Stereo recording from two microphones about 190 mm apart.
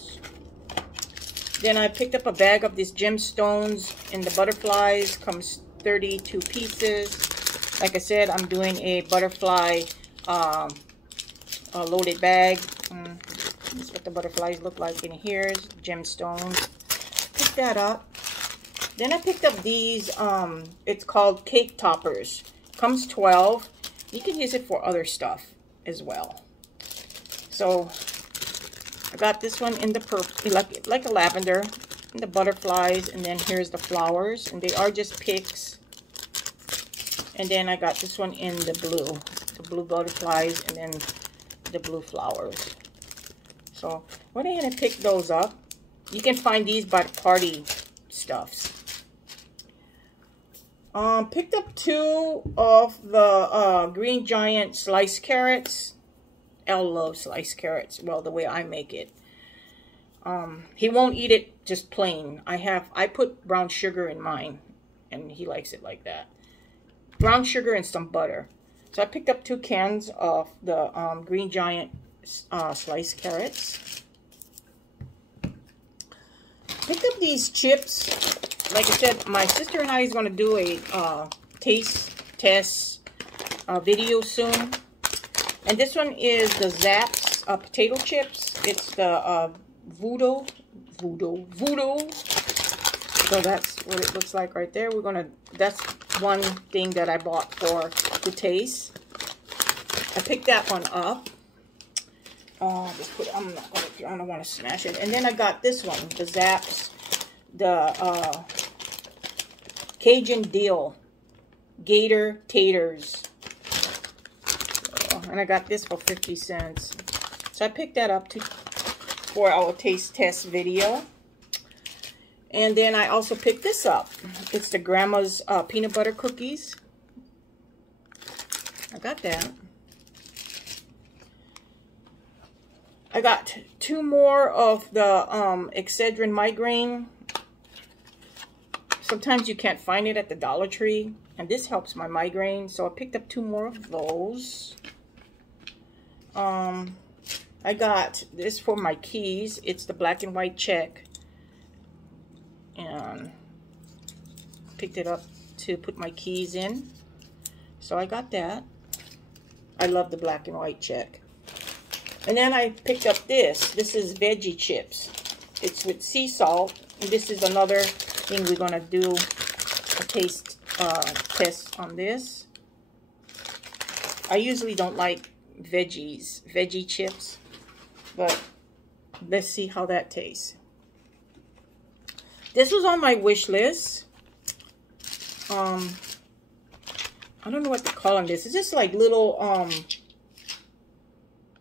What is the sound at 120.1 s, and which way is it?
A woman's voice, 15° right (ahead or behind).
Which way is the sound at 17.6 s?
10° left (ahead or behind).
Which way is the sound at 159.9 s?
15° left (ahead or behind).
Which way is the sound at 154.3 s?
Centre (ahead or behind).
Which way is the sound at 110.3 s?
15° left (ahead or behind).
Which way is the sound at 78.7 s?
15° left (ahead or behind).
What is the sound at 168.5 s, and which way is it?
Speech, centre (ahead or behind).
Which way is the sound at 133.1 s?
10° left (ahead or behind).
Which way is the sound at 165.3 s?
35° left (ahead or behind).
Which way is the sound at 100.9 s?
5° left (ahead or behind).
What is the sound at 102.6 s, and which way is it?
Speech, 15° right (ahead or behind).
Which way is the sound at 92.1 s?
20° left (ahead or behind).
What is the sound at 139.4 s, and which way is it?
A woman's voice, 10° left (ahead or behind).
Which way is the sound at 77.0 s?
15° left (ahead or behind).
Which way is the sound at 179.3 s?
10° left (ahead or behind).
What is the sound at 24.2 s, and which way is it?
Speech, 10° left (ahead or behind).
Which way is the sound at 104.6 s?
15° left (ahead or behind).